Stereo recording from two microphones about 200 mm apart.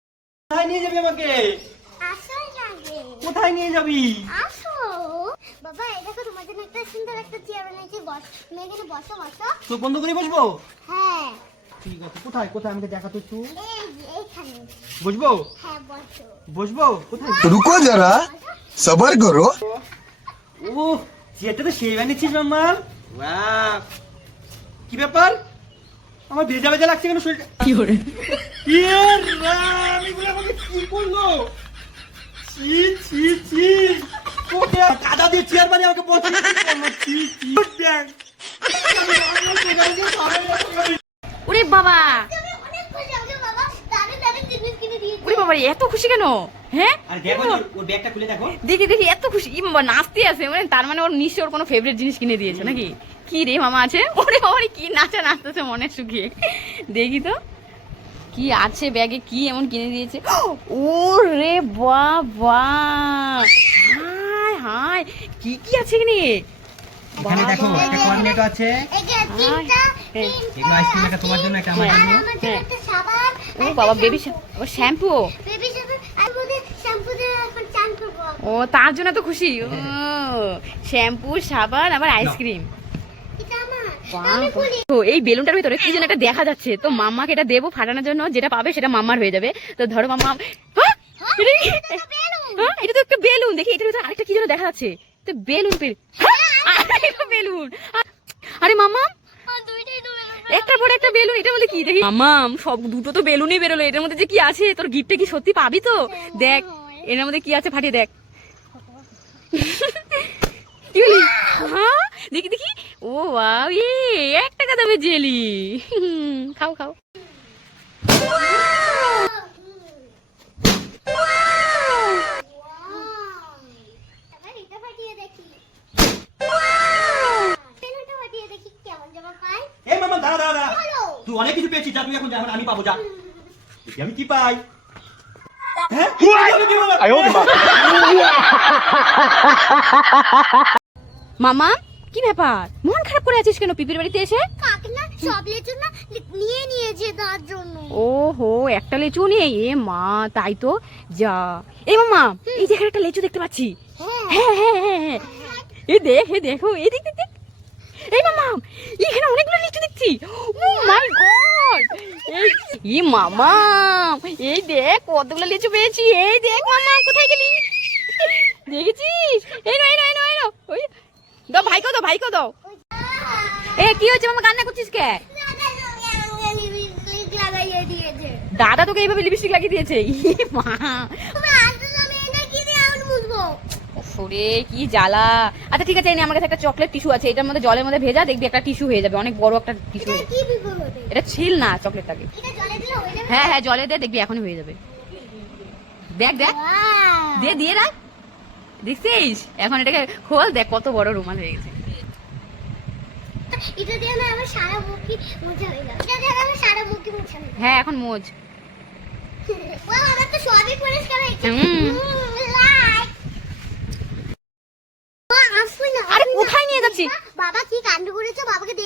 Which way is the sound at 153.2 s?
5° right (ahead or behind).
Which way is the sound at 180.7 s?
5° right (ahead or behind).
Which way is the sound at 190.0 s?
15° left (ahead or behind).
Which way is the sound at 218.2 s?
15° left (ahead or behind).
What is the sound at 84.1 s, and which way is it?
Speech, centre (ahead or behind).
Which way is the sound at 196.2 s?
15° right (ahead or behind).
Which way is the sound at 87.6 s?
5° right (ahead or behind).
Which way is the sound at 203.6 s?
20° left (ahead or behind).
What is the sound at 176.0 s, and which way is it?
Child singing, 10° left (ahead or behind).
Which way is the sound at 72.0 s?
35° left (ahead or behind).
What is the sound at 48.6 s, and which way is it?
A woman's voice, 20° right (ahead or behind).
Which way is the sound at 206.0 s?
15° left (ahead or behind).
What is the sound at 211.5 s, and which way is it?
A child's voice, centre (ahead or behind).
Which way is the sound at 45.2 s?
10° right (ahead or behind).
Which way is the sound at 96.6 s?
5° right (ahead or behind).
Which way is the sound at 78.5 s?
Centre (ahead or behind).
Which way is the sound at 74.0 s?
Centre (ahead or behind).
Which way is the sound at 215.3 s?
15° left (ahead or behind).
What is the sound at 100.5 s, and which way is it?
Speech, 15° right (ahead or behind).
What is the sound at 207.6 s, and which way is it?
A woman's voice, 10° right (ahead or behind).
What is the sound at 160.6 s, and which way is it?
Speech, 5° left (ahead or behind).